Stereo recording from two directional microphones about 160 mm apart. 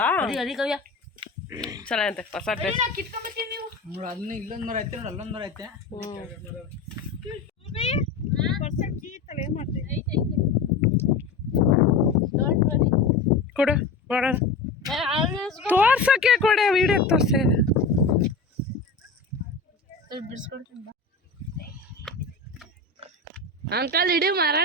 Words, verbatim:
ಅಡಿ ಅಡಿ ಕವ್ಯ ಚೆನ್ನಾಗಂತೆ ಹೊಸ ಟೇಸ್ಟ್ ಕಿತ್ಕೊಂಡ್ಬತ್ತೀವಿ ನೀವು ನೋಡಿ ಅದನ್ನ ಇಲ್ಲೊಂದು ಮರ ಐತೆ ನೋಡಿ ಅಲ್ಲೊಂದು ಮರ ಐತೆ ಕೊಡು ನೋಡೋಣ ತೋರ್ಸಕ್ಕೆ ಕೊಡೆ ವಿಡಿಯೋ ತೋರಿಸಿ ಬಿಡಿಸ್ಕೊಂಡ್ರಿ ಅಂಕಲ್ ಇಡೀ ಮರ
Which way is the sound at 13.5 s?
5° right (ahead or behind).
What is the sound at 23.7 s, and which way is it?
A woman's voice, 80° right.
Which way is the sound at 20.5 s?
90° right.